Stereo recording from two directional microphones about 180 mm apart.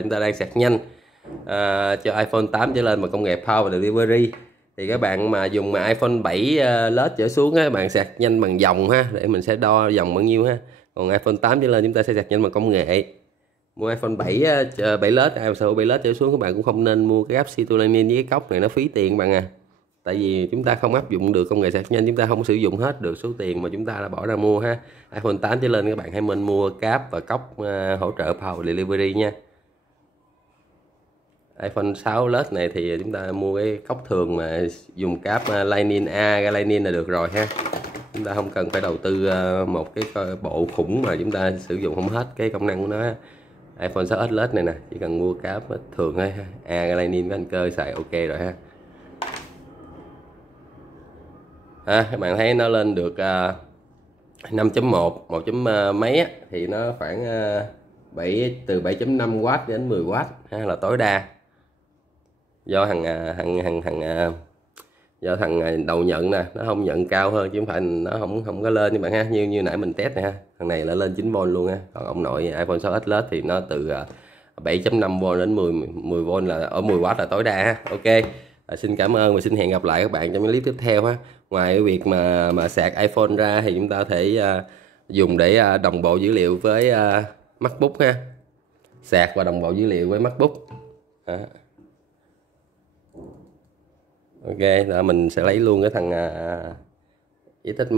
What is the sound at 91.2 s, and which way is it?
Speech, 35° right (ahead or behind).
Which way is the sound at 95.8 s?
25° right (ahead or behind).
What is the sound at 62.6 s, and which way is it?
Speech, 5° right (ahead or behind).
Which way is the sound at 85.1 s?
70° right (ahead or behind).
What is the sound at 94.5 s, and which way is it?
Speech, 35° right (ahead or behind).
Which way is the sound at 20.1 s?
35° right (ahead or behind).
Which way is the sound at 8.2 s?
45° right (ahead or behind).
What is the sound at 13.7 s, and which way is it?
Speech, 10° left (ahead or behind).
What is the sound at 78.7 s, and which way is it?
Speech, 30° right (ahead or behind).